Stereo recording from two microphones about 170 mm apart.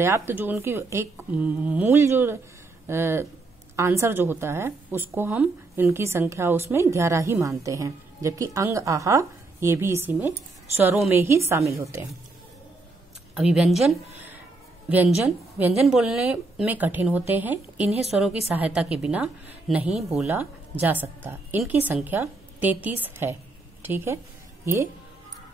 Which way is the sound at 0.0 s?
15° right (ahead or behind).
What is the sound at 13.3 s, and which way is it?
A woman's voice, 5° right (ahead or behind).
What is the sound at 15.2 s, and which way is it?
A woman's voice, 5° right (ahead or behind).